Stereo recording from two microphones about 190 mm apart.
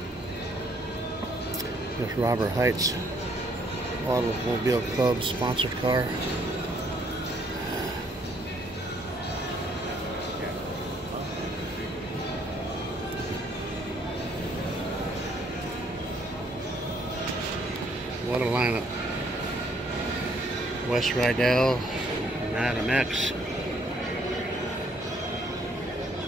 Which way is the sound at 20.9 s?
Centre (ahead or behind).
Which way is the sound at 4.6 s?
25° right (ahead or behind).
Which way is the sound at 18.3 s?
5° right (ahead or behind).